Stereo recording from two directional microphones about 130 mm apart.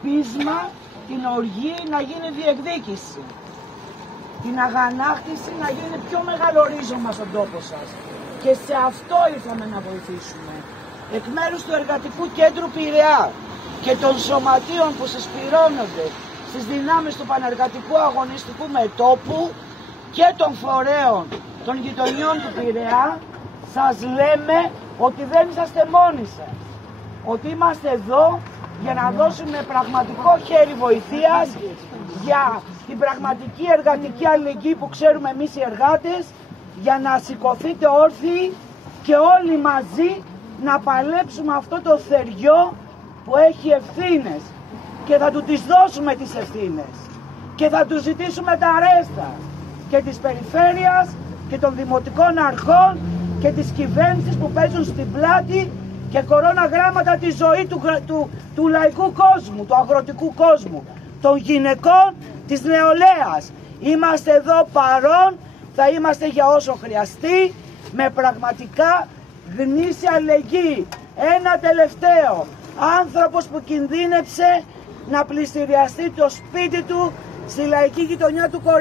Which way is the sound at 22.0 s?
Centre (ahead or behind).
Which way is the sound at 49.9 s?
5° left (ahead or behind).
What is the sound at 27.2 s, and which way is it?
Speech, centre (ahead or behind).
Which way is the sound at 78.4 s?
20° left (ahead or behind).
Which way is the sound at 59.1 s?
10° left (ahead or behind).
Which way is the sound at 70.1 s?
5° left (ahead or behind).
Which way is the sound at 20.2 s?
15° right (ahead or behind).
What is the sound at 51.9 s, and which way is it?
A man's voice, 5° left (ahead or behind).